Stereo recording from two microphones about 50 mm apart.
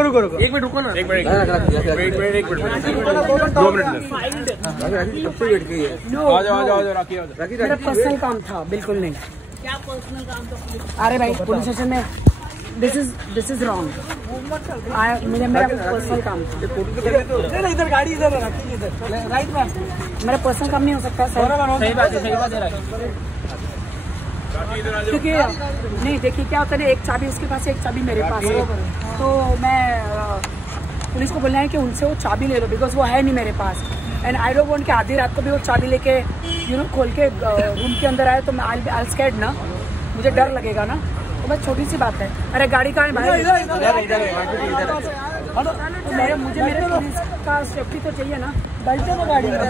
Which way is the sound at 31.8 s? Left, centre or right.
Left.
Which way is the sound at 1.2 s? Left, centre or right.
Left.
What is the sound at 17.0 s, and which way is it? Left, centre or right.
Speech, centre.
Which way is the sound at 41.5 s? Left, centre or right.
Left.